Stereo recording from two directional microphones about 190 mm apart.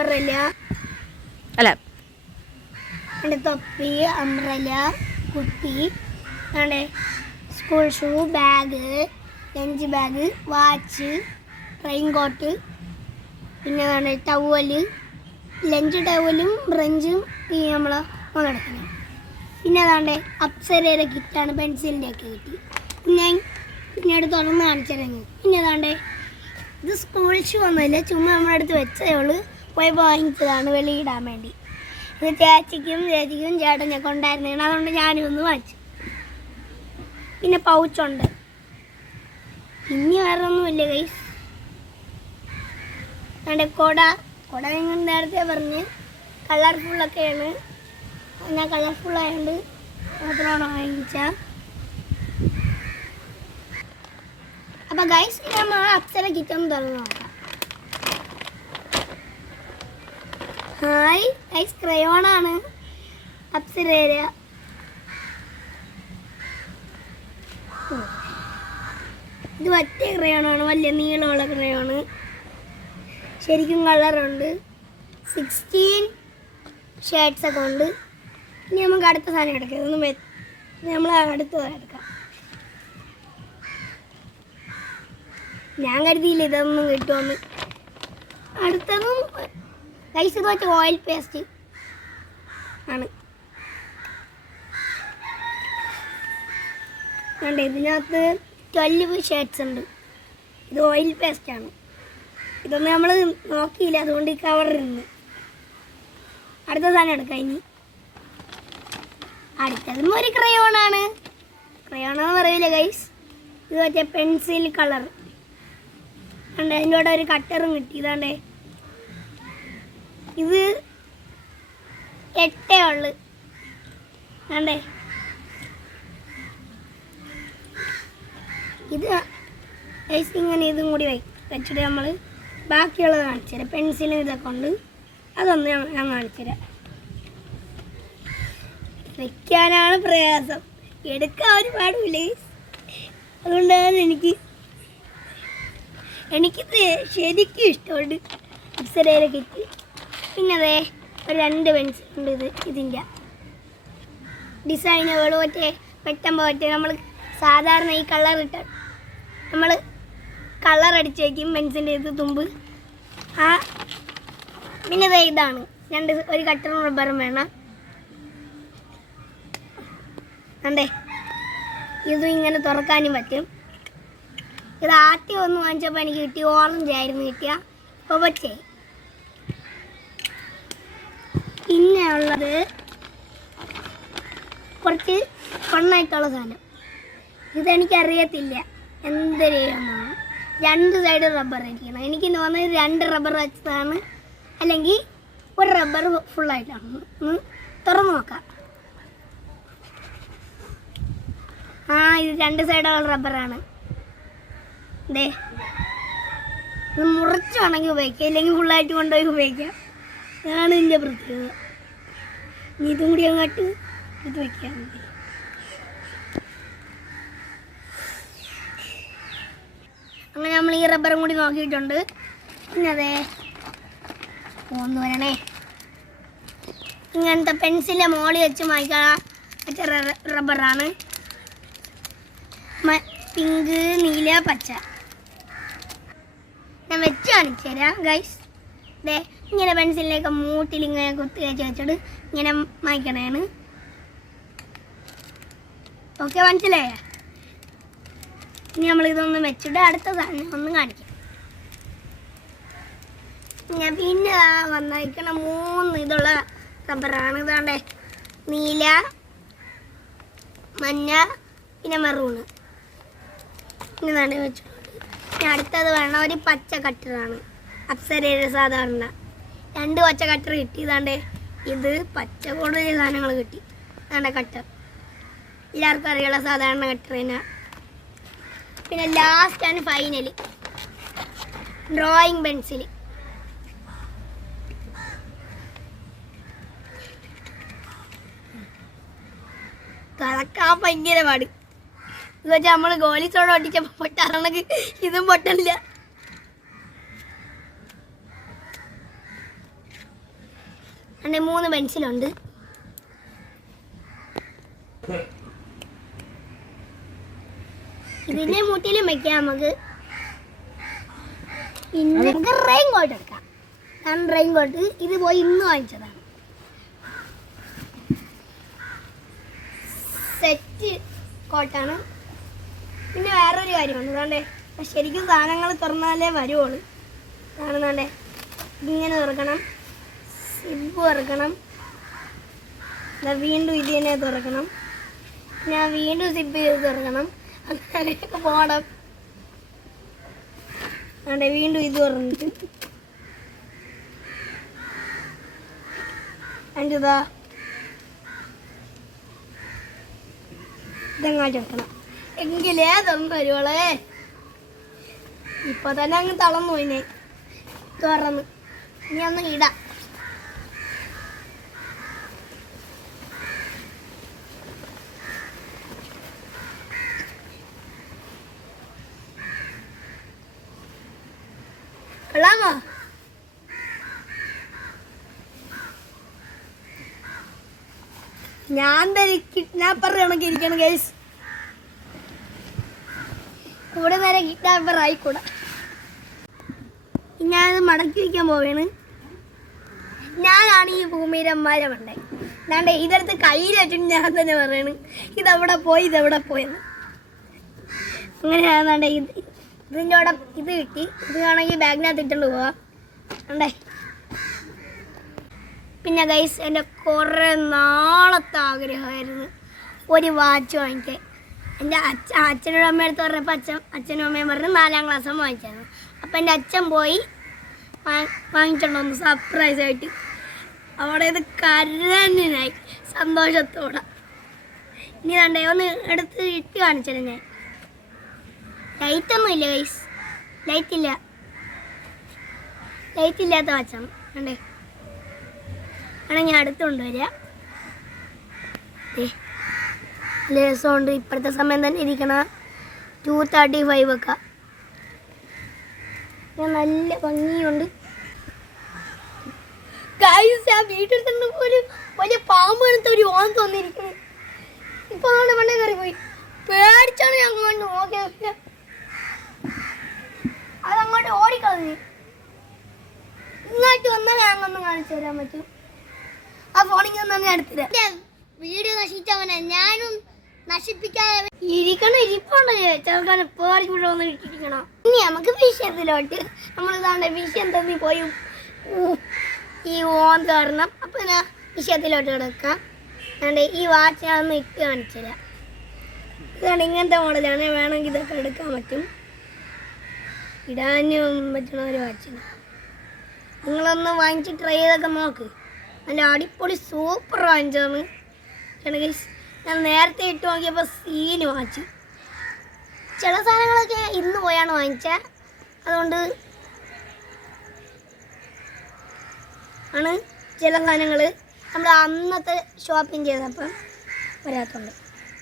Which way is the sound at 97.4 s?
5° left (ahead or behind).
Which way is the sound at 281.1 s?
30° right (ahead or behind).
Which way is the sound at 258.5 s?
5° left (ahead or behind).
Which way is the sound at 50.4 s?
5° right (ahead or behind).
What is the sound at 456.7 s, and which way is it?
A child's voice, 50° left (ahead or behind).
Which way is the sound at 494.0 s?
Centre (ahead or behind).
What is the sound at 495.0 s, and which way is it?
A woman's voice, 20° left (ahead or behind).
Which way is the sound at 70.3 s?
20° left (ahead or behind).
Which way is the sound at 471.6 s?
35° right (ahead or behind).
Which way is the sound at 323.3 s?
10° left (ahead or behind).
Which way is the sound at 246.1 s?
Centre (ahead or behind).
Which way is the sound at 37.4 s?
10° left (ahead or behind).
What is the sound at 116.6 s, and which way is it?
A woman's voice, 10° left (ahead or behind).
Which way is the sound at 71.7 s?
20° left (ahead or behind).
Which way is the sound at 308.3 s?
5° left (ahead or behind).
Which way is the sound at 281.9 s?
Centre (ahead or behind).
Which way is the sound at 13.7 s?
15° left (ahead or behind).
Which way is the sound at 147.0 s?
10° left (ahead or behind).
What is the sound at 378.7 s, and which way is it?
A woman's voice, 10° left (ahead or behind).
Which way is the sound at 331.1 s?
10° left (ahead or behind).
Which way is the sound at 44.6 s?
10° right (ahead or behind).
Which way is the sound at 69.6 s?
20° left (ahead or behind).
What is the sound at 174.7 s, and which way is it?
A child's voice, 15° left (ahead or behind).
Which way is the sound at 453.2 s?
10° left (ahead or behind).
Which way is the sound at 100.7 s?
10° left (ahead or behind).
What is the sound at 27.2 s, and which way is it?
Speech, 55° left (ahead or behind).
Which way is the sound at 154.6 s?
15° left (ahead or behind).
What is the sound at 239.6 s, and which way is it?
A woman's voice, centre (ahead or behind).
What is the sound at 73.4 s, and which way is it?
Speech, 15° left (ahead or behind).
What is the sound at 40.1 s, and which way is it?
A woman's voice, 10° left (ahead or behind).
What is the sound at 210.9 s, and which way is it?
Speech, 10° left (ahead or behind).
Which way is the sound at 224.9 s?
Centre (ahead or behind).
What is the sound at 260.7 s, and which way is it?
Speech, 5° left (ahead or behind).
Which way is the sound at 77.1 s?
15° left (ahead or behind).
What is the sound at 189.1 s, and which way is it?
A woman's voice, 15° left (ahead or behind).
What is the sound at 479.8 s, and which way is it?
A woman's voice, 5° left (ahead or behind).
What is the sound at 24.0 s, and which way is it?
A child's voice, 25° left (ahead or behind).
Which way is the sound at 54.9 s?
15° left (ahead or behind).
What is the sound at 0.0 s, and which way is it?
A child's voice, 10° left (ahead or behind).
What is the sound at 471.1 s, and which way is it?
A child's voice, 10° right (ahead or behind).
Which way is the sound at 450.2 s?
5° left (ahead or behind).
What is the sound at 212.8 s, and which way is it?
Speech, 10° left (ahead or behind).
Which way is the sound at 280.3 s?
20° right (ahead or behind).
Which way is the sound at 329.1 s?
5° left (ahead or behind).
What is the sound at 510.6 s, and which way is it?
A woman's voice, 20° left (ahead or behind).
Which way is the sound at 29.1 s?
40° left (ahead or behind).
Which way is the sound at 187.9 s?
45° left (ahead or behind).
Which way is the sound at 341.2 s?
10° left (ahead or behind).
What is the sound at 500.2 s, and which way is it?
A woman's voice, 25° left (ahead or behind).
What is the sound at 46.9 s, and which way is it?
A woman's voice, 20° right (ahead or behind).